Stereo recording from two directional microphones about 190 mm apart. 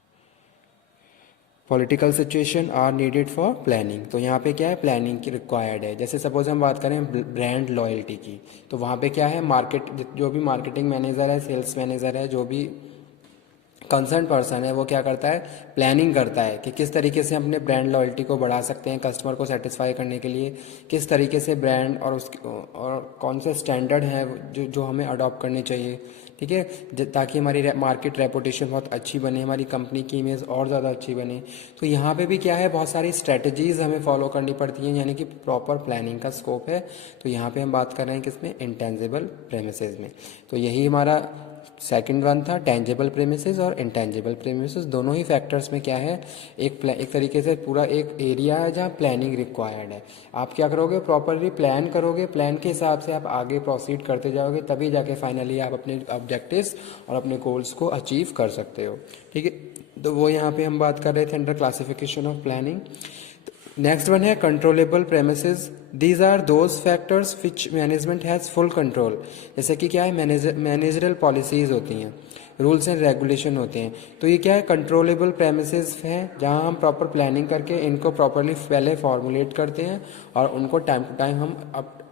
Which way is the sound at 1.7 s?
45° left (ahead or behind).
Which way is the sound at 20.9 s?
35° left (ahead or behind).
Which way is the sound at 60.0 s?
35° left (ahead or behind).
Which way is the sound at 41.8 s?
30° left (ahead or behind).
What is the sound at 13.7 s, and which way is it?
Speech, 35° left (ahead or behind).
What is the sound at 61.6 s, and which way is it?
A man's voice, 35° left (ahead or behind).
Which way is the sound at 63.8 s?
40° left (ahead or behind).